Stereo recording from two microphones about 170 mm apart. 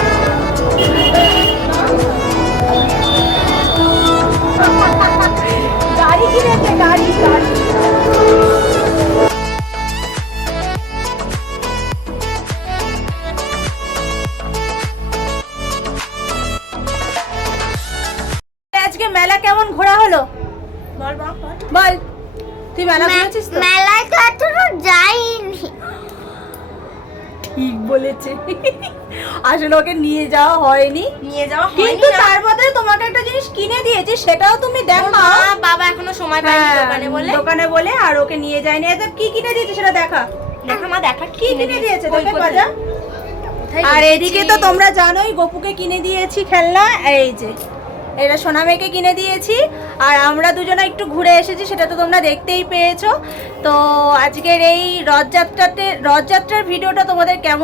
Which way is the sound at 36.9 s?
5° right (ahead or behind).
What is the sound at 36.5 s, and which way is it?
Speech, 10° left (ahead or behind).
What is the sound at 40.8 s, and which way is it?
A woman's voice, centre (ahead or behind).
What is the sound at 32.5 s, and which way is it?
A woman's voice, 15° left (ahead or behind).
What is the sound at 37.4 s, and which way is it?
Speech, 10° left (ahead or behind).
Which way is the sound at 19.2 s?
10° left (ahead or behind).